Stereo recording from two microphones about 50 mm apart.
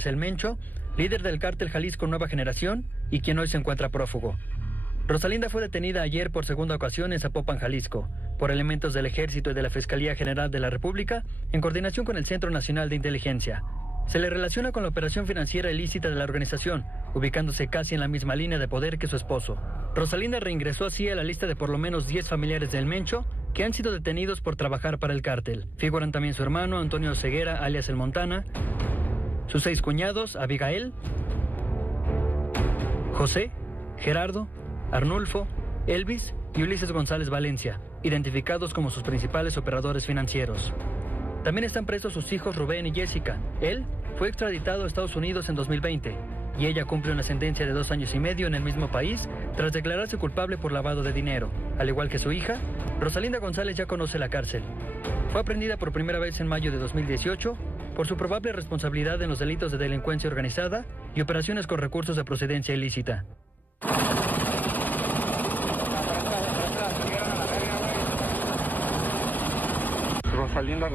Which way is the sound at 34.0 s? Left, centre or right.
Left.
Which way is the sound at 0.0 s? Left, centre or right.
Left.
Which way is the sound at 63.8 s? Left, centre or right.
Left.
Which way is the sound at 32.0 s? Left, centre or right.
Left.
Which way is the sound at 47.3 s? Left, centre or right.
Left.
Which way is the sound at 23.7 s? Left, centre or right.
Left.